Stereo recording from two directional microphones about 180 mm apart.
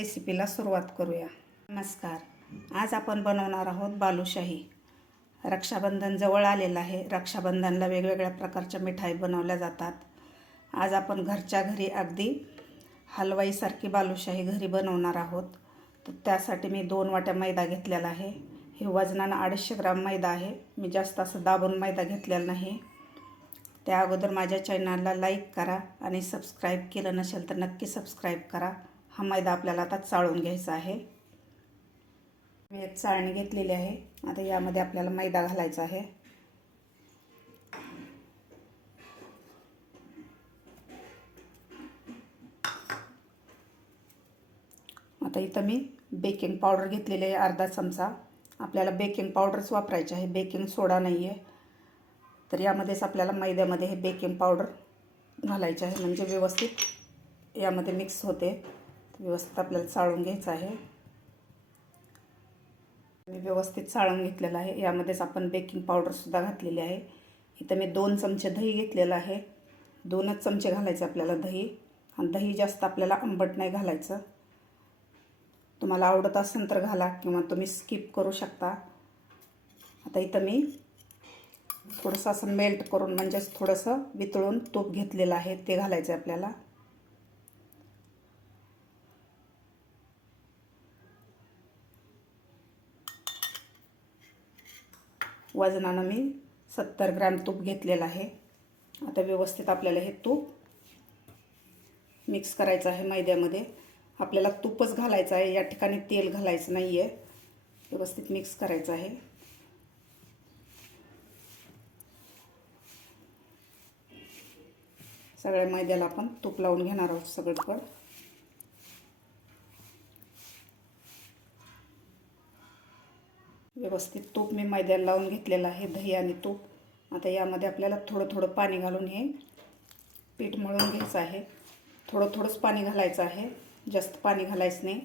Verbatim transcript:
रेसिपीला सुरुवात करूया। नमस्कार, आज आपण बनवणार आहोत बालुशाही। रक्षाबंधन जवळ आलेलं आहे। रक्षाबंधनला वेगवेगळ्या प्रकारच्या मिठाई बनवल्या जातात। आज आपण घरच्या घरी अगदी हलवाईसारखी बालुशाही घरी बनवणार आहोत। तर त्यासाठी मी दोन वाट्या मैदा घेतलेला आहे। हे वजनानं अडीचशे ग्राम मैदा आहे। मी जास्त असं दाबून मैदा घेतलेला नाही। त्या अगोदर माझ्या चॅनलला लाईक करा आणि सबस्क्राईब केलं नसेल तर नक्की सबस्क्राईब करा। हा मैदा आपल्याला आता चाळून घ्यायचा आहे। मी एक चाळणी घेतलेली आहे। आता यामध्ये आपल्याला मैदा घालायचा आहे। आता इथं मी बेकिंग पावडर घेतलेली आहे अर्धा चमचा। आपल्याला बेकिंग पावडरच वापरायची आहे, बेकिंग सोडा नाही आहे। तर यामध्येच आपल्याला मैद्यामध्ये हे बेकिंग पावडर घालायचे आहे, म्हणजे व्यवस्थित यामध्ये मिक्स होते। व्यवस्थित आपल्याला चाळून घ्यायचं आहे। मी व्यवस्थित चाळून घेतलेलं आहे। यामध्येच आपण बेकिंग पावडरसुद्धा घातलेली आहे। इथं मी दोन चमचे दही घेतलेलं आहे। दोनच चमचे घालायचे आपल्याला दही, आणि दही जास्त आपल्याला आंबट नाही घालायचं। तुम्हाला आवडत असेल तर घाला किंवा तुम्ही स्किप करू शकता। आता इथं मी थोडंसं असं मेल्ट करून म्हणजेच थोडंसं वितळून तूप घेतलेलं आहे, ते घालायचं आहे आपल्याला। वजनानं मी सत्तर ग्रॅम तूप घेतलेलं आहे। आता व्यवस्थित आपल्याला हे तूप मिक्स करायचं आहे मैद्यामध्ये। आपल्याला तूपच घालायचं आहे, या ठिकाणी तेल घालायचं नाही आहे। व्यवस्थित मिक्स करायचं आहे। सगळ्या मैद्याला आपण तूप लावून घेणार आहोत सगळीकडे। व्यवस्थित तूप मी मैद्याला लावून घेतलेलं आहे, दही आणि तूप। आता यामध्ये आपल्याला थोडं थोडं पाणी घालून हे पीठ मळून घ्यायचं आहे। थोडं थोडंच पाणी घालायचं आहे, जास्त पाणी घालायचं नाही।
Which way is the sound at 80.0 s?
15° left (ahead or behind).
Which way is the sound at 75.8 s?
20° left (ahead or behind).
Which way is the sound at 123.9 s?
35° left (ahead or behind).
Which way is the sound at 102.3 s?
45° left (ahead or behind).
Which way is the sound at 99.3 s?
40° left (ahead or behind).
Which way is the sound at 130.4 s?
40° left (ahead or behind).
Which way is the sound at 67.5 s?
10° left (ahead or behind).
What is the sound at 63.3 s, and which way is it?
A woman's voice, 10° left (ahead or behind).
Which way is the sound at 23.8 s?
Centre (ahead or behind).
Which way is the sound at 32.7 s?
15° left (ahead or behind).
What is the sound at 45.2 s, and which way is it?
Speech, 10° left (ahead or behind).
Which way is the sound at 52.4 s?
10° left (ahead or behind).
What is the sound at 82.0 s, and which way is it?
Speech, 15° left (ahead or behind).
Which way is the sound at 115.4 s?
45° left (ahead or behind).